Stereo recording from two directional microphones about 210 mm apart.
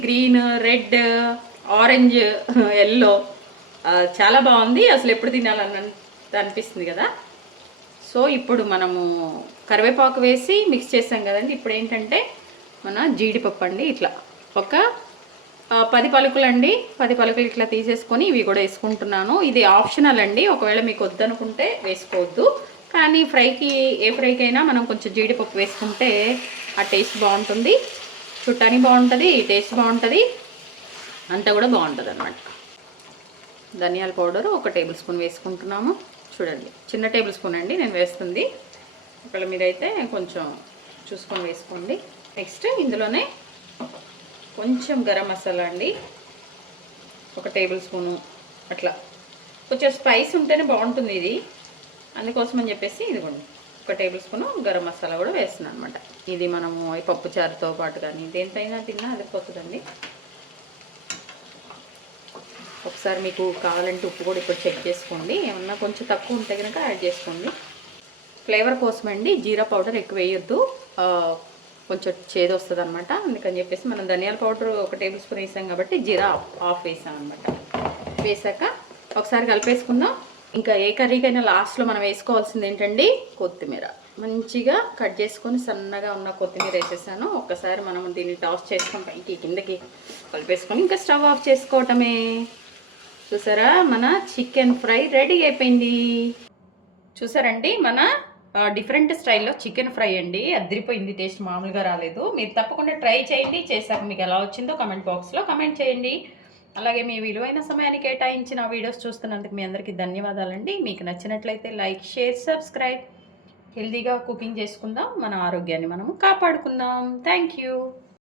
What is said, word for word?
Green, red, orange, yellow చాలా బాగుంది. అసలు ఎప్పుడు తినాలని అనిపిస్తుంది కదా. సో ఇప్పుడు మనము కరివేపాకు వేసి మిక్స్ చేసాం కదండి. ఇప్పుడు ఏంటంటే మన జీడిపప్పు అండి, ఇట్లా ఒక పది పలుకులు అండి, పది పలుకులు ఇట్లా తీసేసుకొని ఇవి కూడా వేసుకుంటున్నాను. ఇది ఆప్షనల్ అండి, ఒకవేళ మీకు వద్దనుకుంటే వేసుకోవద్దు. కానీ ఫ్రైకి ఏ ఫ్రైకి అయినా మనం కొంచెం జీడిపప్పు వేసుకుంటే ఆ టేస్ట్ బాగుంటుంది, చుట్టానికి బాగుంటుంది, టేస్ట్ బాగుంటుంది, అంతా కూడా బాగుంటుంది అన్నమాట. ధనియాల పౌడర్ ఒక టేబుల్ స్పూన్ వేసుకుంటున్నాము. చూడండి, చిన్న టేబుల్ స్పూన్ అండి నేను వేస్తుంది. ఒకవేళ మీరైతే కొంచెం చూసుకొని వేసుకోండి. నెక్స్ట్ ఇందులోనే కొంచెం గరం మసాలా అండి, ఒక టేబుల్ స్పూను అట్లా. కొంచెం స్పైస్ ఉంటేనే బాగుంటుంది ఇది, అందుకోసం అని చెప్పేసి ఇదిగోండి ఒక టేబుల్ స్పూను గరం మసాలా కూడా వేస్తున్నాను అనమాట. ఇది మనము ఈ పప్పు చారుతో పాటు కానీ దేనిపైనా తిన్నా అదిపోతుందండి. ఒకసారి మీకు కావాలంటే ఉప్పు కూడా ఇప్పుడు చెక్ చేసుకోండి, ఏమన్నా కొంచెం తక్కువ ఉంటే కనుక యాడ్ చేసుకోండి. ఫ్లేవర్ కోసం అండి జీరా పౌడర్ ఎక్కువ వేయొద్దు, కొంచెం చేదు వస్తుంది అనమాట. అందుకని చెప్పేసి మనం ధనియాల పౌడర్ ఒక టేబుల్ స్పూన్ వేసాం కాబట్టి జీరా ఆఫ్ వేసాం అనమాట. వేసాక ఒకసారి కలిపేసుకుందాం. ఇంకా ఏ కర్రీకైనా లాస్ట్లో మనం వేసుకోవాల్సింది ఏంటండి, కొత్తిమీర. మంచిగా కట్ చేసుకొని సన్నగా ఉన్న కొత్తిమీర వేసేసాను. ఒక్కసారి మనం దీన్ని టాస్ చేసుకొని పైకి కిందకి కలిపేసుకొని ఇంకా స్టవ్ ఆఫ్ చేసుకోవటమే. చూసారా, మన చికెన్ ఫ్రై రెడీ అయిపోయింది. చూసారండి, మన డిఫరెంట్ స్టైల్లో చికెన్ ఫ్రై అండి. అదిరిపోయింది, టేస్ట్ మామూలుగా రాలేదు. మీరు తప్పకుండా ట్రై చేయండి. చేశాక మీకు ఎలా వచ్చిందో కమెంట్ బాక్స్లో కమెంట్ చేయండి. అలాగే మీ విలువైన సమయాన్ని కేటాయించి నా వీడియోస్ చూస్తున్నందుకు మీ అందరికీ ధన్యవాదాలండి. మీకు నచ్చినట్లయితే లైక్, షేర్, సబ్స్క్రైబ్. హెల్తీగా కుకింగ్ చేసుకుందాం, మన ఆరోగ్యాన్ని మనము కాపాడుకుందాం. Thank you.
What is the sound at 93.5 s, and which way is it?
A woman's voice, 50° right (ahead or behind).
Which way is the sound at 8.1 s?
55° right (ahead or behind).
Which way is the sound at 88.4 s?
55° right (ahead or behind).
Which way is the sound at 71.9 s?
55° right (ahead or behind).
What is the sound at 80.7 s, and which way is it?
A woman's voice, 50° right (ahead or behind).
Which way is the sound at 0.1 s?
55° right (ahead or behind).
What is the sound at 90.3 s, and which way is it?
A woman's voice, 50° right (ahead or behind).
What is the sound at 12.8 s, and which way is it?
Speech, 50° right (ahead or behind).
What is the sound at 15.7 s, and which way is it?
Speech, 55° right (ahead or behind).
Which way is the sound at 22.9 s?
60° right (ahead or behind).